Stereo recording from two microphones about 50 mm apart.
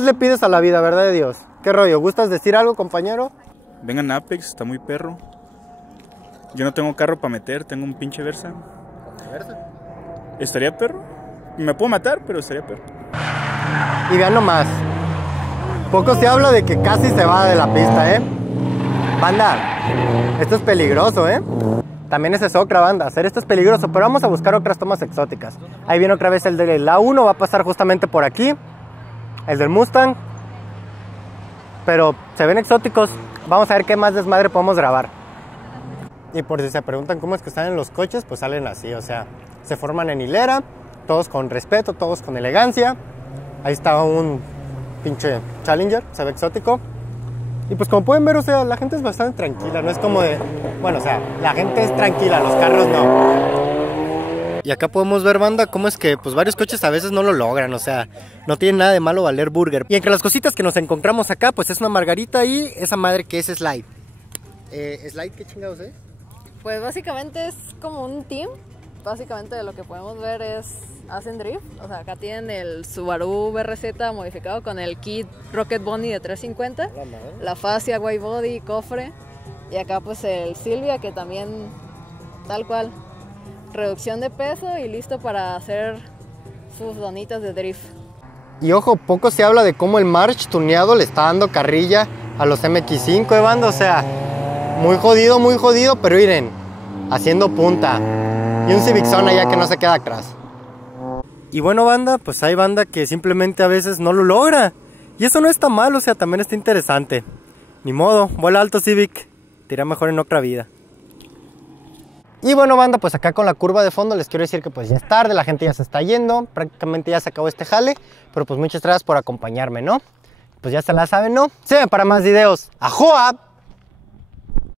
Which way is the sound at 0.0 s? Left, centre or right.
Left.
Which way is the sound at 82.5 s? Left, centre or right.
Centre.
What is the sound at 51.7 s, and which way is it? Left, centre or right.
Speech, left.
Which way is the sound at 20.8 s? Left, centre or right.
Left.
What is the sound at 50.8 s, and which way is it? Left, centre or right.
Speech, left.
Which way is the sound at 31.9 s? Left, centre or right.
Left.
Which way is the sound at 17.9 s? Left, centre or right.
Left.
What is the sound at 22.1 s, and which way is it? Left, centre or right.
Speech, left.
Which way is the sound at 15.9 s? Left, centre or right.
Left.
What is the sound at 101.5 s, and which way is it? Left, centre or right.
Speech, left.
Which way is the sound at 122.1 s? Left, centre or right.
Left.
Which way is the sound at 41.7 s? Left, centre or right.
Left.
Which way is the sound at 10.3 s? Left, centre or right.
Left.